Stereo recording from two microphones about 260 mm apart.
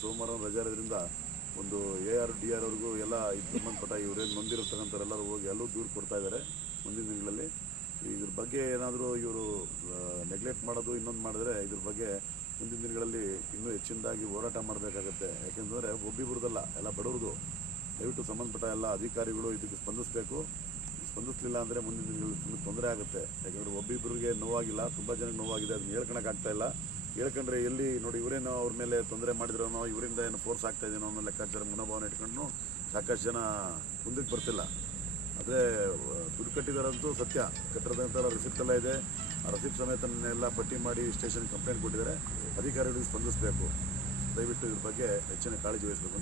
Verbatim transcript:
ಸೋಮವಾರ ರಜಾ ಇರೋದ್ರಿಂದ ಒಂದು ಎ ಆರ್ ಡಿ ಆರ್ ಅವ್ರಿಗೂ ಎಲ್ಲ ಇದು ಸಂಬಂಧಪಟ್ಟ ಇವರೇನು ನೊಂದಿರತಕ್ಕಂಥವ್ರೆಲ್ಲರೂ ಹೋಗಿ ಎಲ್ಲೂ ದೂರು ಕೊಡ್ತಾ ಇದ್ದಾರೆ ಮುಂದಿನ ದಿನಗಳಲ್ಲಿ. ಇದ್ರ ಬಗ್ಗೆ ಏನಾದರೂ ಇವರು ನೆಗ್ಲೆಕ್ಟ್ ಮಾಡೋದು ಇನ್ನೊಂದು ಮಾಡಿದ್ರೆ ಇದ್ರ ಬಗ್ಗೆ ಮುಂದಿನ ದಿನಗಳಲ್ಲಿ ಇನ್ನೂ ಹೆಚ್ಚಿನದಾಗಿ ಹೋರಾಟ ಮಾಡಬೇಕಾಗತ್ತೆ. ಯಾಕೆಂದರೆ ಒಬ್ಬಿಬ್ಬರದಲ್ಲ, ಎಲ್ಲ ಬಡವ್ರದು. ದಯವಿಟ್ಟು ಸಂಬಂಧಪಟ್ಟ ಎಲ್ಲ ಅಧಿಕಾರಿಗಳು ಇದಕ್ಕೆ ಸ್ಪಂದಿಸಬೇಕು. ಸ್ಪಂದಿಸಲಿಲ್ಲ ಅಂದರೆ ಮುಂದಿನ ದಿನಗಳಲ್ಲಿ ತೊಂದರೆ ಆಗುತ್ತೆ. ಯಾಕೆಂದರೆ ಒಬ್ಬಿಬ್ಬರಿಗೆ ನೋವಾಗಿಲ್ಲ, ತುಂಬ ಜನಕ್ಕೆ ನೋವಾಗಿದೆ. ಅದನ್ನ ಹೇಳ್ಕೊಳಕ್ಕಾಗ್ತಾಯಿಲ್ಲ. ಹೇಳ್ಕೊಂಡ್ರೆ ಎಲ್ಲಿ ನೋಡಿ ಇವರೇನೋ ಅವ್ರ ಮೇಲೆ ತೊಂದರೆ ಮಾಡಿದ್ರೋನೋ ಇವರಿಂದ ಏನು ಫೋರ್ಸ್ ಆಗ್ತಾಯಿದೇನೋ ಅನ್ನೋ ಲೆಕ್ಕಾಚಾರ ಮನೋಭಾವನೆ ಇಟ್ಕೊಂಡು ಸಾಕಷ್ಟು ಜನ ಮುಂದಕ್ಕೆ ಬರ್ತಿಲ್ಲ. ಆದರೆ ದುಡ್ಡು ಕಟ್ಟಿದಾರಂತೂ ಸತ್ಯ, ಕಟ್ಟಿರೋದಂತೆಲ್ಲ ರಿಸಿಪ್ಟ್ ಎಲ್ಲ ಇದೆ. ಆ ರಿಸಿಪ್ಟ್ ಸಮೇತನೆಲ್ಲ ಪಟ್ಟಿ ಮಾಡಿ ಸ್ಟೇಷನ್ ಕಂಪ್ಲೇಂಟ್ ಕೊಟ್ಟಿದ್ದಾರೆ. ಅಧಿಕಾರಿಗಳಿಗೆ ಸ್ಪಂದಿಸಬೇಕು. ದಯವಿಟ್ಟು ಇದ್ರ ಬಗ್ಗೆ ಹೆಚ್ಚಿನ ಕಾಳಜಿ ವಹಿಸಬೇಕು.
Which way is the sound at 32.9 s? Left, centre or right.
Centre.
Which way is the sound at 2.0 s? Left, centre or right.
Centre.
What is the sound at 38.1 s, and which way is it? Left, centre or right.
Speech, right.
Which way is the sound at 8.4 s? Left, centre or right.
Centre.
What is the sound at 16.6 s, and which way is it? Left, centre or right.
Speech, centre.